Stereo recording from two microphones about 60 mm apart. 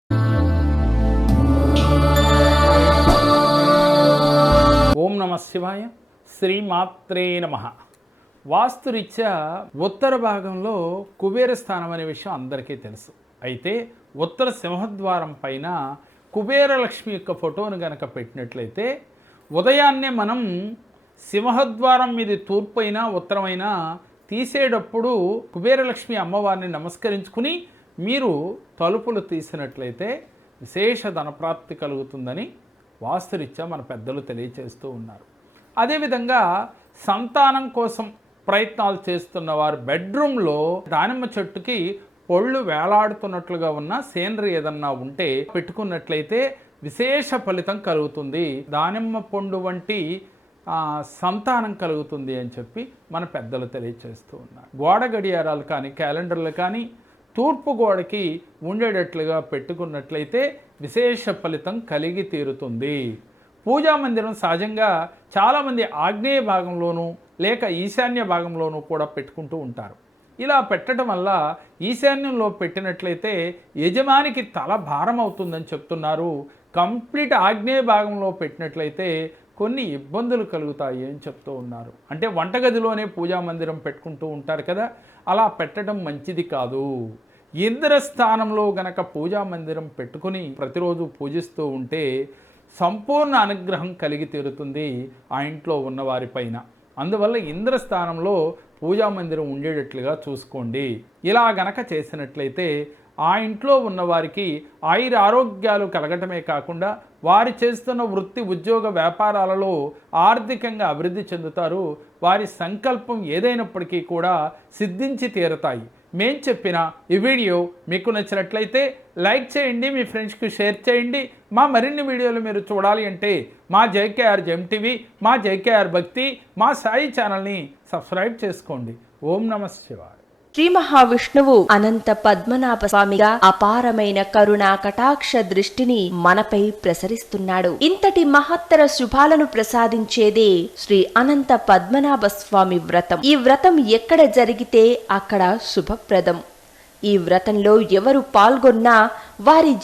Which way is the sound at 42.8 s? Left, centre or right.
Right.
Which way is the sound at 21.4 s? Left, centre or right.
Right.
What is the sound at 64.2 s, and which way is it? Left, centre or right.
Speech, right.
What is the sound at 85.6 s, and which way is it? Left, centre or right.
Speech, right.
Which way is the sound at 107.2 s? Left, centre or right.
Right.